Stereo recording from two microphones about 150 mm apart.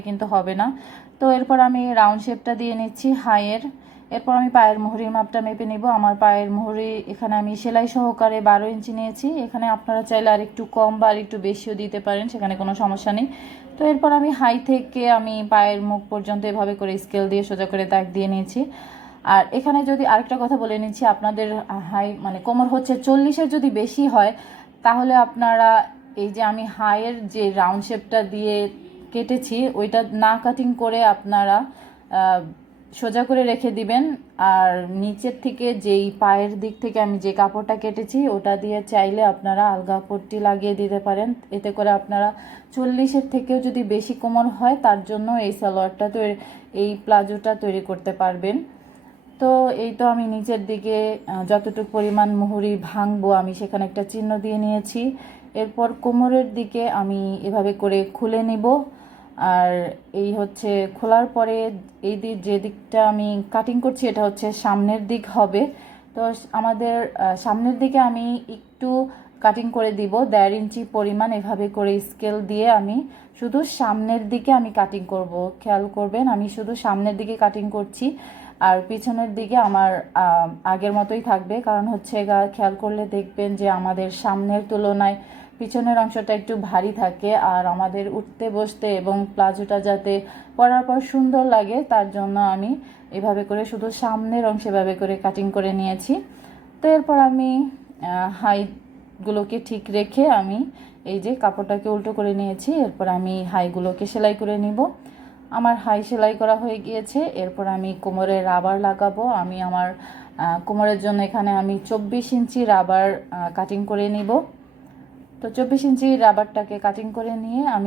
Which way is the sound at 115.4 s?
10° left (ahead or behind).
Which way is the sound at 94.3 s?
10° left (ahead or behind).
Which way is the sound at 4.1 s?
15° left (ahead or behind).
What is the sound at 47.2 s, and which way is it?
A woman's voice, 15° left (ahead or behind).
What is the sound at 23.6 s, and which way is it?
A woman's voice, 10° left (ahead or behind).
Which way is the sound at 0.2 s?
5° left (ahead or behind).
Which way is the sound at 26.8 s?
10° left (ahead or behind).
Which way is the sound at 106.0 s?
10° left (ahead or behind).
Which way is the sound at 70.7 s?
10° left (ahead or behind).